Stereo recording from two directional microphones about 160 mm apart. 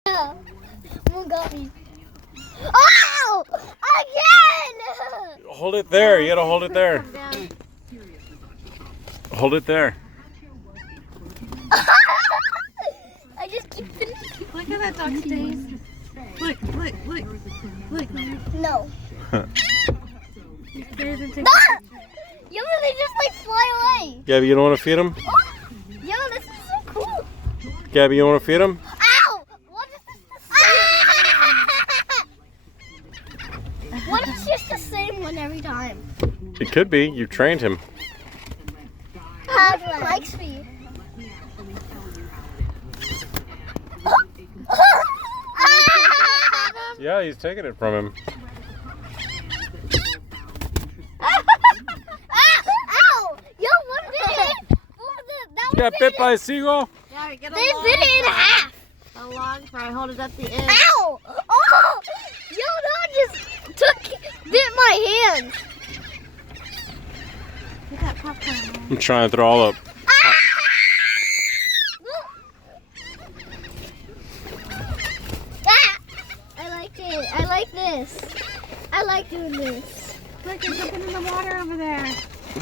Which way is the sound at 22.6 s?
15° left (ahead or behind).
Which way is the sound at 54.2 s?
25° right (ahead or behind).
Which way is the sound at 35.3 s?
5° right (ahead or behind).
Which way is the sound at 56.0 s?
5° left (ahead or behind).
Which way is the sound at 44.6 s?
30° right (ahead or behind).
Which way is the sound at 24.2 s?
Centre (ahead or behind).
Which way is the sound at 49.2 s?
30° right (ahead or behind).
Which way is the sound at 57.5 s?
5° right (ahead or behind).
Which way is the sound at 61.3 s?
10° right (ahead or behind).